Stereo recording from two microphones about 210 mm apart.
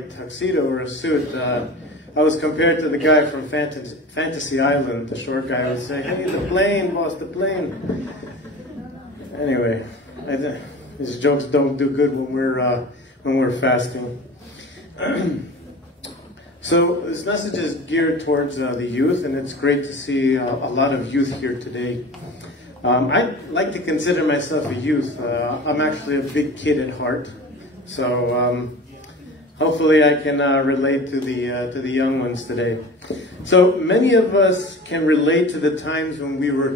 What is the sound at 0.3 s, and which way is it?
A man's voice, 60° left (ahead or behind).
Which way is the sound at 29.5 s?
60° left (ahead or behind).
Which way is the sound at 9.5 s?
60° left (ahead or behind).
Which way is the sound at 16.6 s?
60° left (ahead or behind).